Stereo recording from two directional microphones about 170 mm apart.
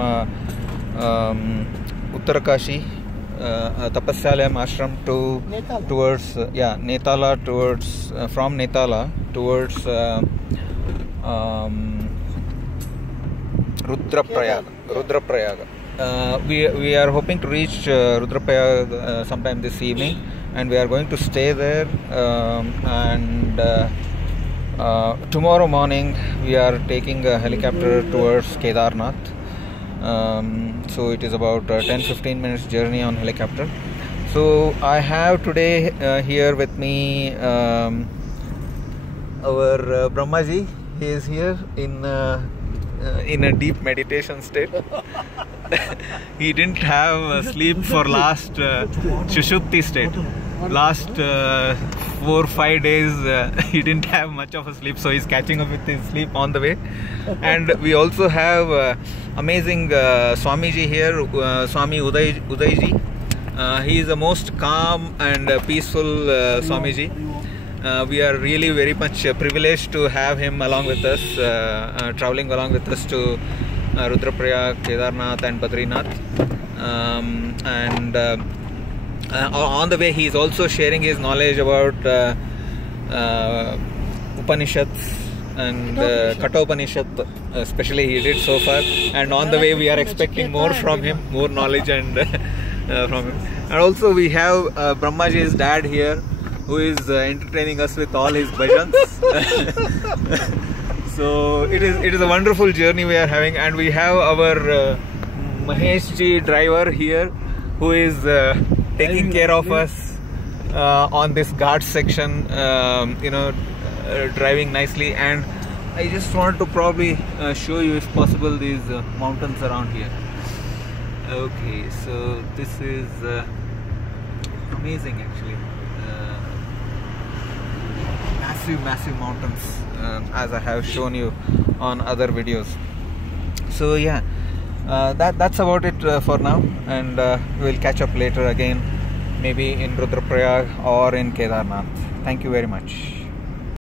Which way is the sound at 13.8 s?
5° right (ahead or behind).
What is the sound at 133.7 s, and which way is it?
Speech, 5° right (ahead or behind).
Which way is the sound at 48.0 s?
10° left (ahead or behind).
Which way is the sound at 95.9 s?
10° right (ahead or behind).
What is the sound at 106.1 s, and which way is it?
Speech, 30° right (ahead or behind).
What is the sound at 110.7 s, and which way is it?
Speech, 15° right (ahead or behind).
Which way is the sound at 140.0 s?
5° right (ahead or behind).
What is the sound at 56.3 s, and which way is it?
Speech, centre (ahead or behind).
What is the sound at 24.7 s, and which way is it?
Speech, 10° right (ahead or behind).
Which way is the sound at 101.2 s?
30° right (ahead or behind).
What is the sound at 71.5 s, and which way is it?
Speech, 20° right (ahead or behind).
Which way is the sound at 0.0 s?
10° right (ahead or behind).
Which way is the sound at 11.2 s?
15° right (ahead or behind).